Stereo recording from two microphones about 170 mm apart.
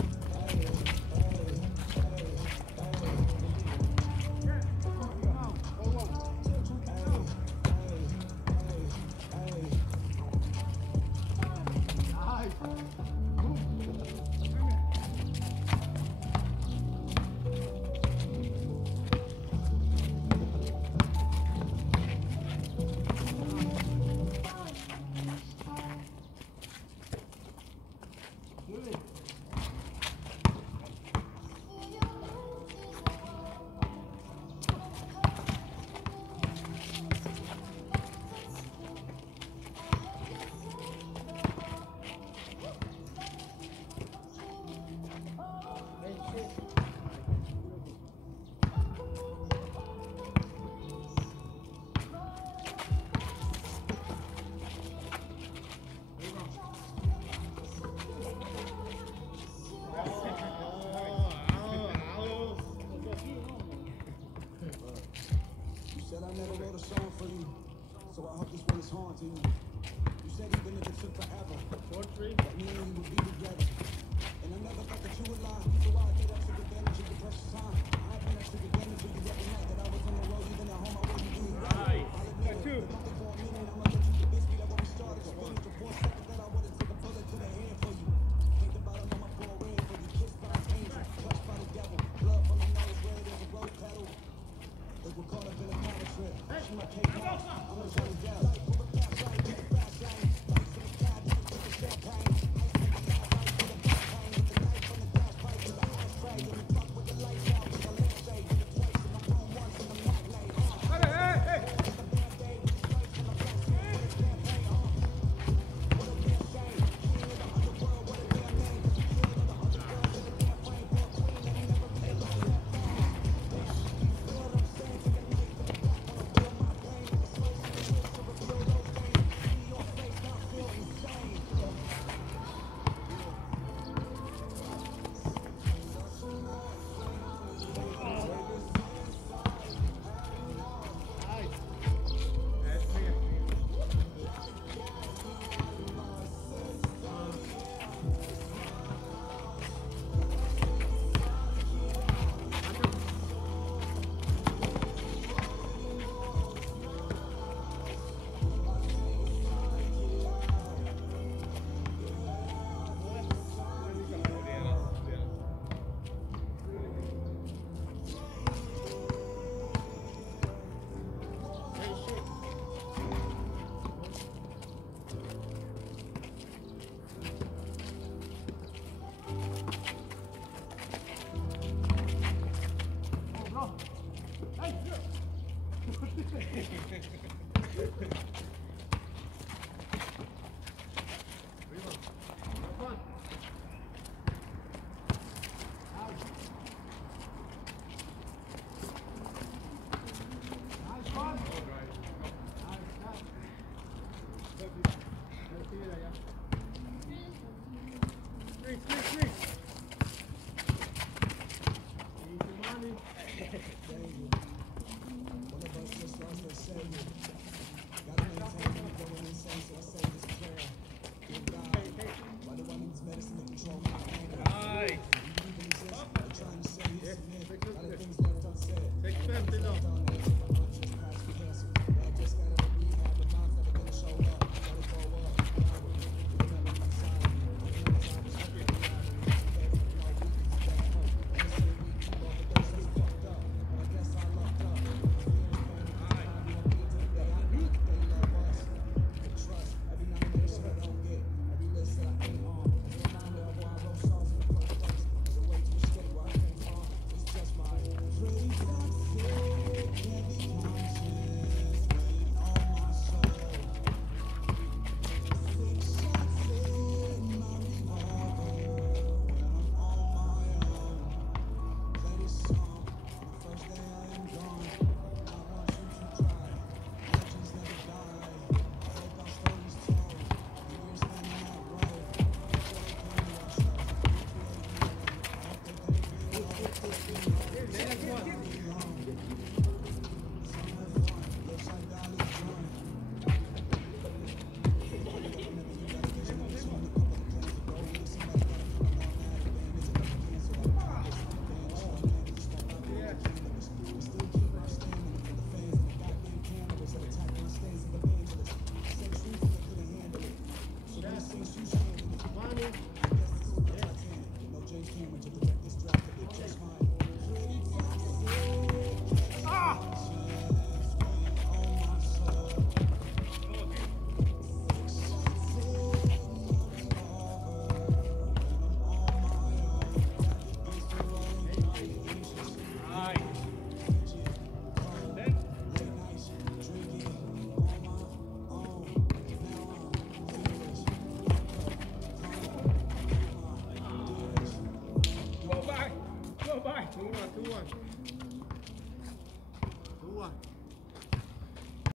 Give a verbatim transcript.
So I hope this one is haunting you. You said even if it took forever, that me and you would be together. And I never thought that you would lie. So I did I took advantage of the precious time. I admit I took advantage of you every night that I was on the road, even at home I wasn't doing right. I'll admit it. But nothing for a minute, I'ma let you convince me that when we started spinning for four seconds that I would've took a bullet to the head for you. Think about it on my forehead for you. Kissed by an angel, touched by the devil. Blood from the nose, red as a rose petal. Like we're caught up in a power trip. She my cake off. I'm gonna shut it down. Like pull the fast line, take the fast line. Like to the sky, take to the champagne. Ice in the fast line to the back pain. With the knife from the gas pipe to the ashtray. And the fuck with the lights out to the left shade. To the twice in my room, once in the Mac lane. Uh, hey, hey, hey! It's the band-aid with the stripes in the black skin. With the champagne, uh. What a damn shame. King of the underworld, what a damn name. King of the underworld in the damn frame. For a queen that he never paid like that. two one. two one.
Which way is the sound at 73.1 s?
10° left (ahead or behind).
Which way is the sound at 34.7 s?
5° right (ahead or behind).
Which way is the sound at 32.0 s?
15° right (ahead or behind).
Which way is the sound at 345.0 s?
Centre (ahead or behind).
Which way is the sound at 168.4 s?
25° left (ahead or behind).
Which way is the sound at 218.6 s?
15° left (ahead or behind).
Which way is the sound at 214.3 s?
5° left (ahead or behind).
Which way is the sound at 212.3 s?
5° left (ahead or behind).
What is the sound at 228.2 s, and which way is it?
Music, 5° left (ahead or behind).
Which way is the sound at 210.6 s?
25° left (ahead or behind).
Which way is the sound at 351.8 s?
25° left (ahead or behind).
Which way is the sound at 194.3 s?
20° left (ahead or behind).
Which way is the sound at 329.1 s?
25° left (ahead or behind).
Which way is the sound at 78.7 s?
10° left (ahead or behind).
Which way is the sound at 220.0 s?
20° left (ahead or behind).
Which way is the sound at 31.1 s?
5° right (ahead or behind).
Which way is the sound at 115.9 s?
15° left (ahead or behind).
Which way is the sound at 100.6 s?
25° left (ahead or behind).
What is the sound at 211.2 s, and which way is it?
Clip-clop, 15° left (ahead or behind).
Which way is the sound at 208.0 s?
20° left (ahead or behind).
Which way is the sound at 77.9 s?
5° left (ahead or behind).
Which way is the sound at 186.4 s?
10° left (ahead or behind).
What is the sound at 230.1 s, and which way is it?
Music, 10° left (ahead or behind).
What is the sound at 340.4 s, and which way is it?
Music, 25° left (ahead or behind).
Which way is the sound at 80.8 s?
5° left (ahead or behind).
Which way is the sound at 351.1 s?
20° left (ahead or behind).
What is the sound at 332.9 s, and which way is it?
Music, 5° left (ahead or behind).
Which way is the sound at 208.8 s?
25° left (ahead or behind).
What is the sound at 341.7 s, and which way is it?
Music, 10° left (ahead or behind).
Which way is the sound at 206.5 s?
15° left (ahead or behind).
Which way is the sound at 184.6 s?
Centre (ahead or behind).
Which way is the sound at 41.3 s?
10° left (ahead or behind).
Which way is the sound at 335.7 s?
25° left (ahead or behind).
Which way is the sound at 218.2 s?
20° left (ahead or behind).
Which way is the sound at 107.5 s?
10° left (ahead or behind).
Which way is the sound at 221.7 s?
20° left (ahead or behind).